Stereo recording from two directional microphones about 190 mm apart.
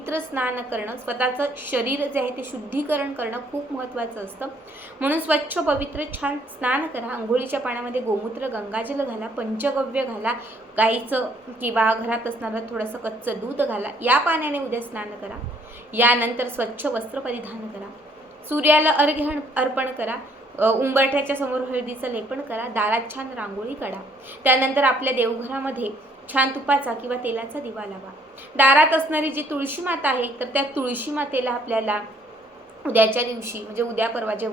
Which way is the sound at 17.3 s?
10° right (ahead or behind).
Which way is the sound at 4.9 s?
10° right (ahead or behind).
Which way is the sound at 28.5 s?
10° right (ahead or behind).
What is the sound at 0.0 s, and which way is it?
A woman's voice, 10° right (ahead or behind).